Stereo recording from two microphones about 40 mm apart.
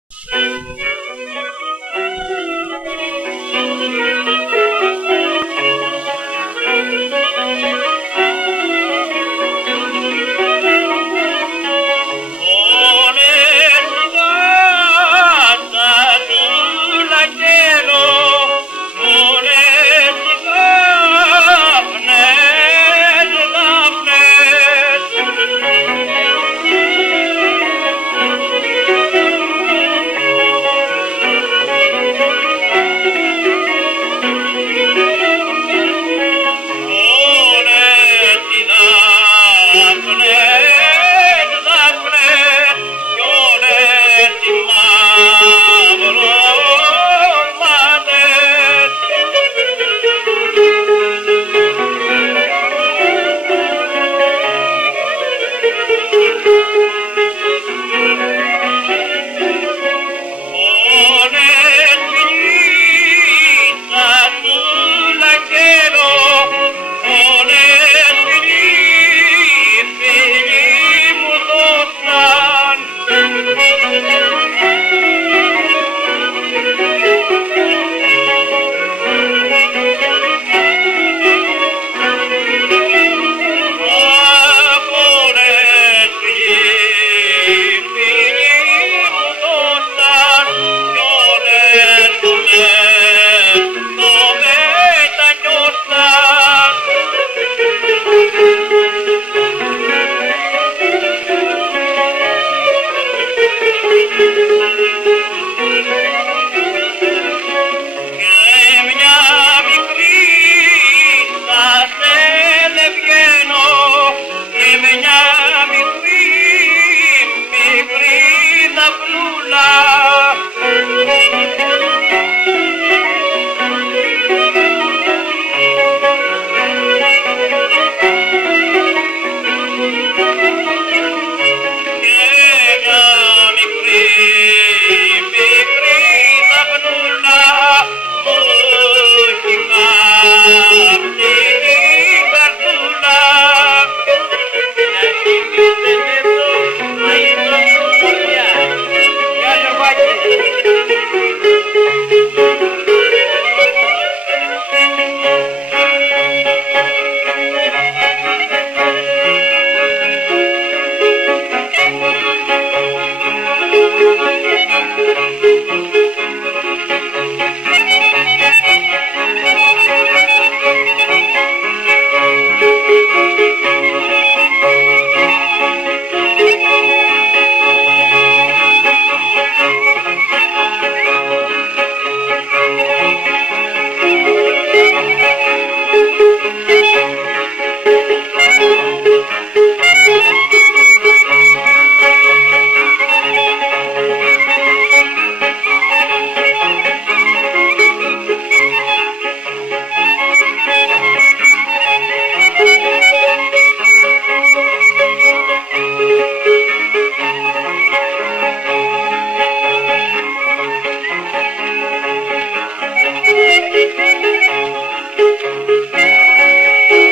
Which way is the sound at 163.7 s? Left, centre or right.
Right.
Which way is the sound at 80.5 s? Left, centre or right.
Right.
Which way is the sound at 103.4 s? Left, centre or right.
Right.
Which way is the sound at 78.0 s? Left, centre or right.
Right.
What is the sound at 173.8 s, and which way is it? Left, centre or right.
Music, right.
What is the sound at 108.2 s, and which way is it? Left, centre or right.
Music, right.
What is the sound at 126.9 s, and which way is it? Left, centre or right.
Violin, right.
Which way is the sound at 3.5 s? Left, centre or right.
Right.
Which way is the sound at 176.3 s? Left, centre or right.
Right.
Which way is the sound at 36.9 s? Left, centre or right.
Right.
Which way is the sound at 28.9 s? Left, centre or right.
Right.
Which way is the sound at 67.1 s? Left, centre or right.
Right.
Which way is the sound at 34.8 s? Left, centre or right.
Right.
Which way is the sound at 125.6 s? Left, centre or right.
Right.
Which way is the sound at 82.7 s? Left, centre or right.
Right.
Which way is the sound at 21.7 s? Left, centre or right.
Right.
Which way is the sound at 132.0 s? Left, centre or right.
Right.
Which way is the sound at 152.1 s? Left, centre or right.
Right.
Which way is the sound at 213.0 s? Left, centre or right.
Right.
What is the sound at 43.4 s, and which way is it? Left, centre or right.
Music, right.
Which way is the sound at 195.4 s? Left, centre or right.
Right.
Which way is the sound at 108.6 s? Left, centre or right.
Right.